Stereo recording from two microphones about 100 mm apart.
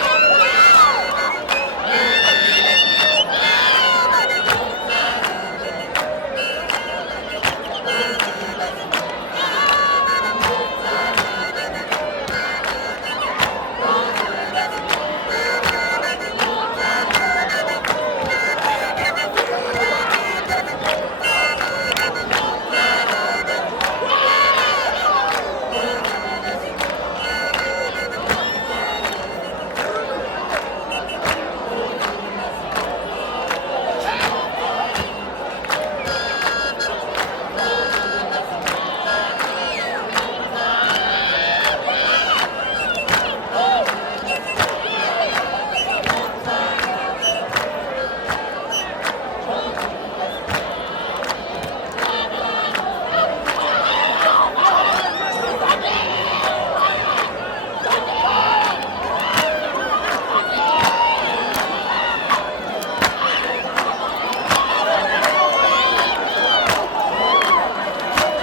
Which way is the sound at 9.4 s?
60° left (ahead or behind).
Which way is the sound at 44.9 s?
55° left (ahead or behind).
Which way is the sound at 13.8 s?
70° left (ahead or behind).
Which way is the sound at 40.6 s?
65° left (ahead or behind).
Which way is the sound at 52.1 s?
55° left (ahead or behind).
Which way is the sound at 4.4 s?
60° left (ahead or behind).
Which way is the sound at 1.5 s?
55° left (ahead or behind).